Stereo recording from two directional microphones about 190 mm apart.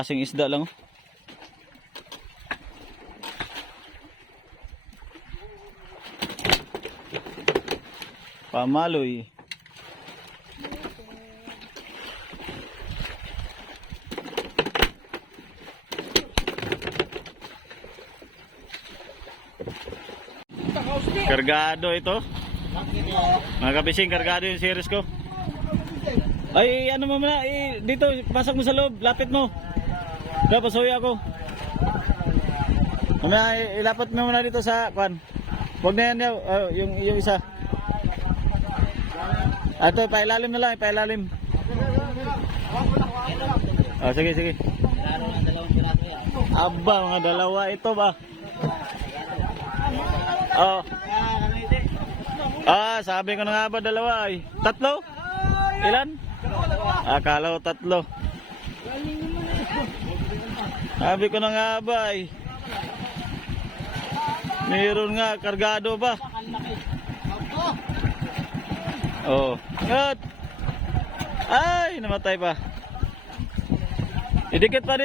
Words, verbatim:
Kasing isda lang. Pamaloy. Kargado ito. Mga kapising, kargado yung series ko. Ay, ano mo muna, eh, dito, pasok mo sa loob, lapit mo. Dapat pasuya ako. Mamaya, ilapat mo muna dito sa, kwan. Huwag na yan, uh, yung, yung isa. Ito, pailalim na lang, pailalim. Oh, sige, sige. Aba, mga dalawa ito ba? Oh. Ah, sabi ko na nga ba dalawa ay. Tatlo? Ilan? Akala ko tatlo. Sabi ko na nga ba ay. Meron nga, kargado ba? Oh. Good. Ay, namatay pa. Idikit pa dito.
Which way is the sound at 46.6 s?
25° right (ahead or behind).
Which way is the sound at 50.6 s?
10° right (ahead or behind).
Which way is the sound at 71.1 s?
Centre (ahead or behind).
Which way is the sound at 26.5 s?
35° right (ahead or behind).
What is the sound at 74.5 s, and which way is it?
Speech, 5° left (ahead or behind).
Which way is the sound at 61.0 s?
5° right (ahead or behind).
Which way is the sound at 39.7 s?
20° right (ahead or behind).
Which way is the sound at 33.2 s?
20° right (ahead or behind).